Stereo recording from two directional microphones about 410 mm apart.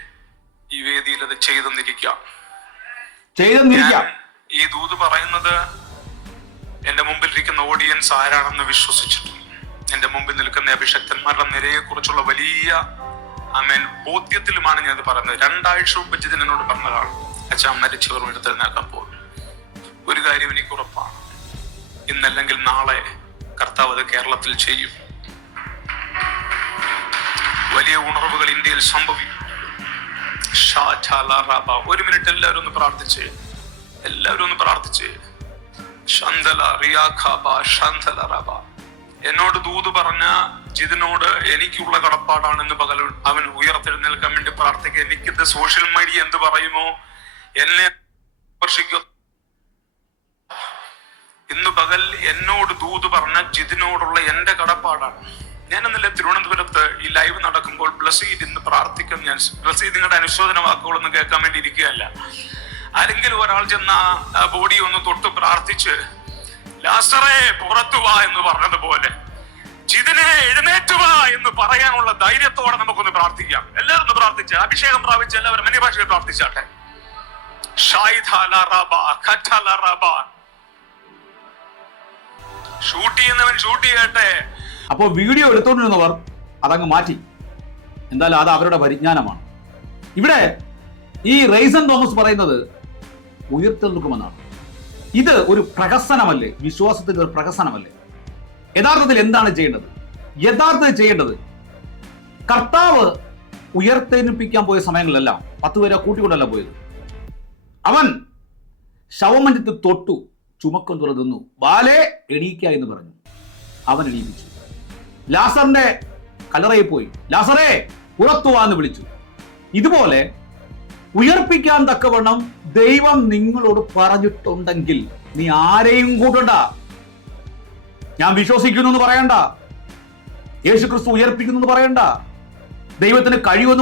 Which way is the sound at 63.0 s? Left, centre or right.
Right.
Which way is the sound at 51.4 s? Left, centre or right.
Right.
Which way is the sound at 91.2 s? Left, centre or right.
Left.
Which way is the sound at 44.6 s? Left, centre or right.
Right.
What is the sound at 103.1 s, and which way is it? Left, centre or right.
Music, centre.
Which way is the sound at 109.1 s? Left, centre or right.
Left.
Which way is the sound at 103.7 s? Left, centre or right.
Left.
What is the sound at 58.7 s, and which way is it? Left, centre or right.
A man's voice, right.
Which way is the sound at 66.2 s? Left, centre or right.
Centre.